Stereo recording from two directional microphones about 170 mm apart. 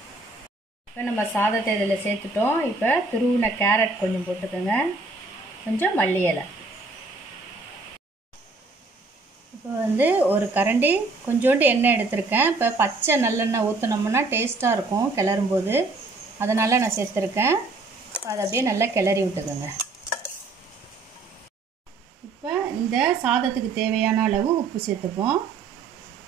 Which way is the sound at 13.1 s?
15° right (ahead or behind).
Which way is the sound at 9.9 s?
10° right (ahead or behind).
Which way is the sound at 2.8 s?
10° left (ahead or behind).